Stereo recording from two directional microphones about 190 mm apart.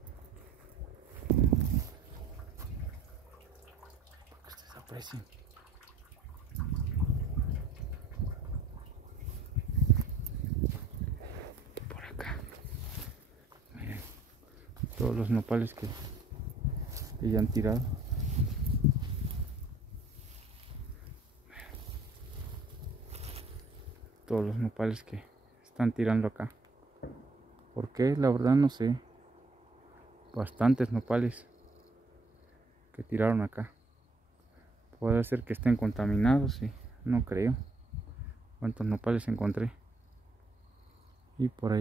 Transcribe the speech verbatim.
Para que ustedes aprecien. Por acá. Miren todos los nopales que, que ya han tirado. Todos los nopales que están tirando acá. ¿Por qué? La verdad no sé. Bastantes nopales que tiraron acá. Puede ser que estén contaminados y no creo. ¿Cuántos nopales encontré? Y por ahí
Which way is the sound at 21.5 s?
5° right (ahead or behind).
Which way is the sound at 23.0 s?
35° right (ahead or behind).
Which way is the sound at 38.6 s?
5° right (ahead or behind).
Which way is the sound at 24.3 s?
Centre (ahead or behind).